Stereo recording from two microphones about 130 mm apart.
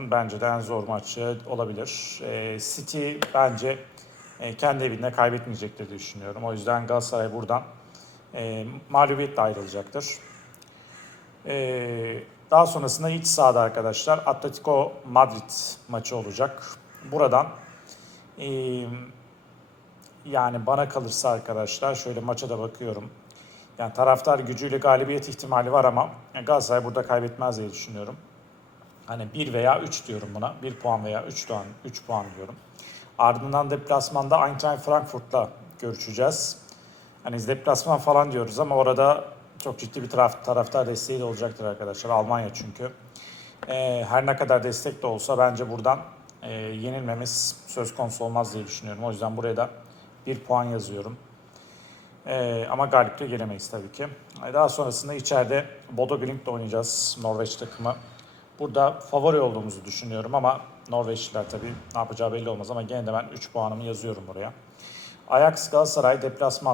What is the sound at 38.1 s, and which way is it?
Speech, 40° left (ahead or behind).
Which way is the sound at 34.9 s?
35° left (ahead or behind).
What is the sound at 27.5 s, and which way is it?
Speech, 25° right (ahead or behind).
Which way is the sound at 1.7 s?
25° right (ahead or behind).